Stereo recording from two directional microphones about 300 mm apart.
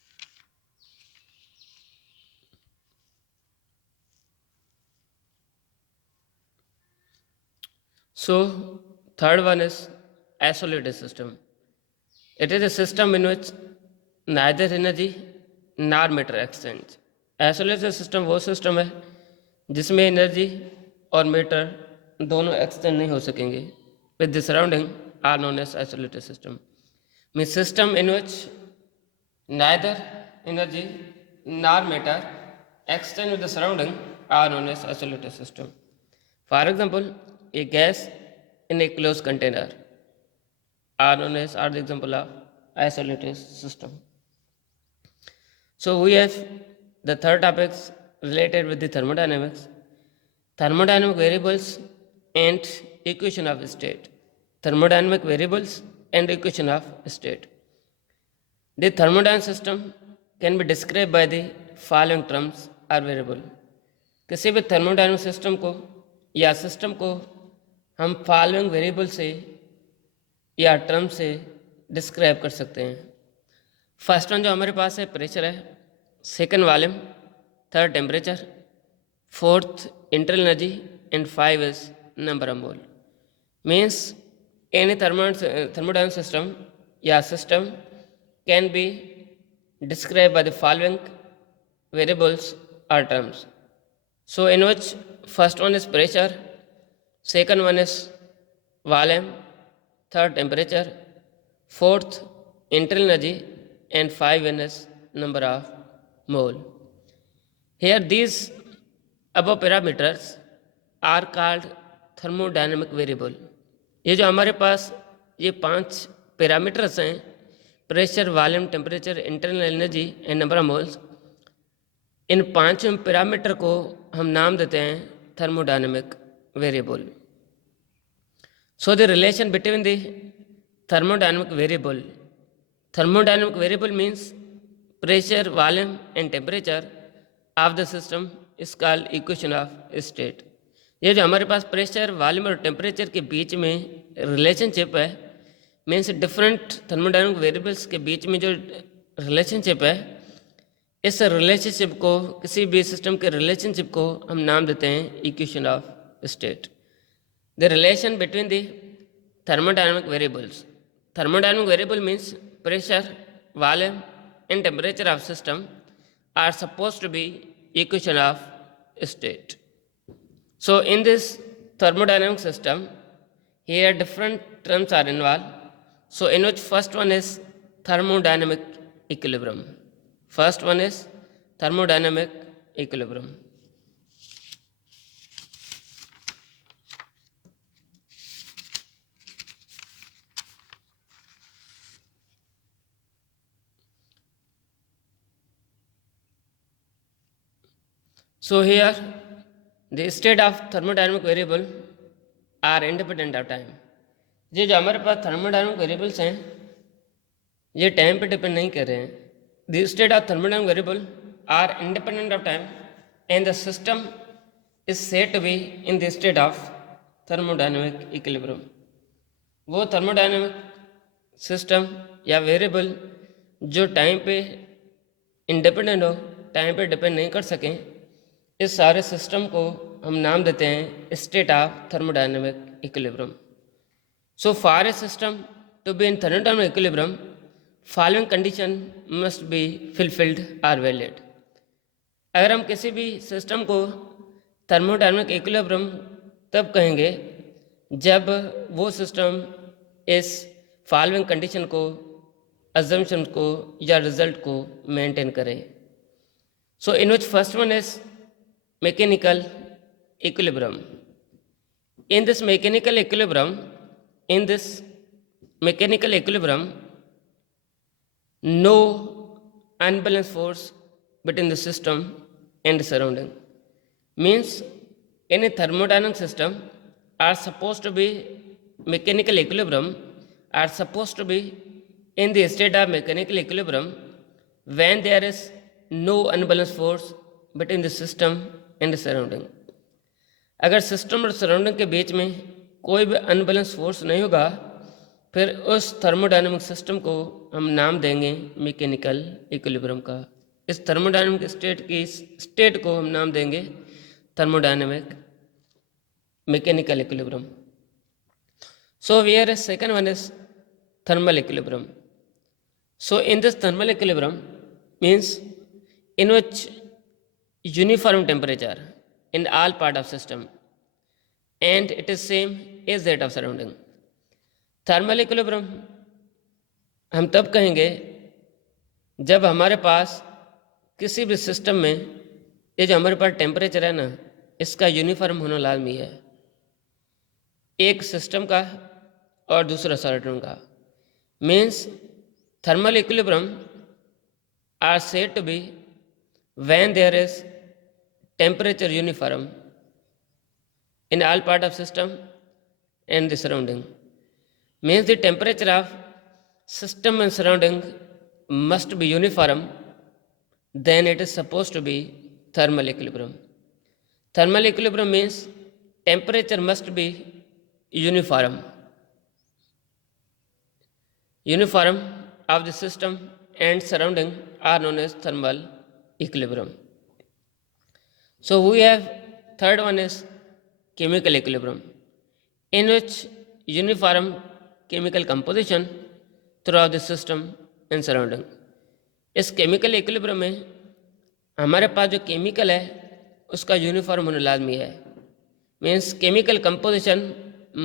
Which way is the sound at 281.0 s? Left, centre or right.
Left.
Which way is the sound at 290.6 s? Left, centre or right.
Left.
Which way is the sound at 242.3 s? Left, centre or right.
Left.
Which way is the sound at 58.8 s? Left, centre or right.
Left.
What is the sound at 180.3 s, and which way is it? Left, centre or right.
A man's voice, left.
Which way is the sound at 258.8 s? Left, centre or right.
Left.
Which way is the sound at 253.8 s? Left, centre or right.
Centre.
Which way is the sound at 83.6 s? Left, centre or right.
Left.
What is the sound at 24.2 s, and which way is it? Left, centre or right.
A man's voice, left.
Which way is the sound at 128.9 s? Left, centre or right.
Left.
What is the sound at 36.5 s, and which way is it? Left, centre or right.
A man's voice, left.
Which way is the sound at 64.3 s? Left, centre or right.
Left.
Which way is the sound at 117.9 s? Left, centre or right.
Left.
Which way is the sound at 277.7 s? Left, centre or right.
Left.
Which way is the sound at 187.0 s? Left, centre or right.
Left.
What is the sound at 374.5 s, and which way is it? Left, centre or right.
A man's voice, centre.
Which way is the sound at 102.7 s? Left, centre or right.
Left.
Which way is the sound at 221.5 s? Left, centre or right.
Left.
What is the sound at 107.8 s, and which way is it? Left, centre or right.
A man's voice, left.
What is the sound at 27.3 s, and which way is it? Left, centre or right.
A man's voice, left.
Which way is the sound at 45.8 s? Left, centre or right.
Left.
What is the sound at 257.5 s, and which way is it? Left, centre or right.
Speech, left.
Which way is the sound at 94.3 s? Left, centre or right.
Left.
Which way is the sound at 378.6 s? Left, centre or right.
Left.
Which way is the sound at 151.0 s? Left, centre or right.
Left.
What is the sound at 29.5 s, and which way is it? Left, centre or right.
A man's voice, left.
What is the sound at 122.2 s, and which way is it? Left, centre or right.
A man's voice, left.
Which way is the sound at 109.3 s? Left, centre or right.
Left.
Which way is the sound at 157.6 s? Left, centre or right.
Left.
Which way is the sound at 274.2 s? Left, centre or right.
Left.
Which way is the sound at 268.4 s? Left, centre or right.
Left.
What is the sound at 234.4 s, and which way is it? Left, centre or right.
A man's voice, centre.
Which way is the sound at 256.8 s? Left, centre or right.
Left.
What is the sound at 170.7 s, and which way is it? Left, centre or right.
A man's voice, left.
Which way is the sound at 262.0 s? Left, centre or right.
Left.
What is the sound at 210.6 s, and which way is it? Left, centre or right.
A woman's voice, left.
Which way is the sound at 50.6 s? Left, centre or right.
Left.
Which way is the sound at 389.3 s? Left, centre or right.
Left.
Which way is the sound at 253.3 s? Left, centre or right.
Left.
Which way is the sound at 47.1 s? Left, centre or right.
Left.